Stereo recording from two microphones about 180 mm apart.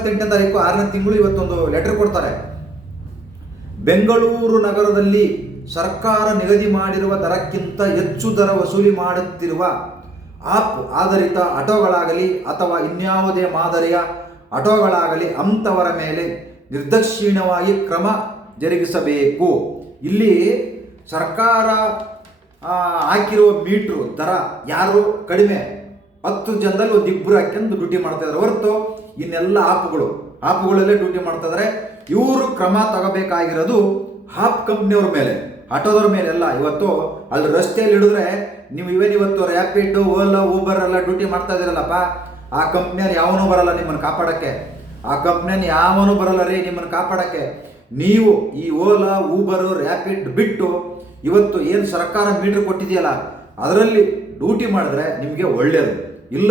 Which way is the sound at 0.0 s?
15° right (ahead or behind).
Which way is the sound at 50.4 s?
10° right (ahead or behind).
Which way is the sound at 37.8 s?
10° right (ahead or behind).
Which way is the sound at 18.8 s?
10° right (ahead or behind).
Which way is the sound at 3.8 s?
15° right (ahead or behind).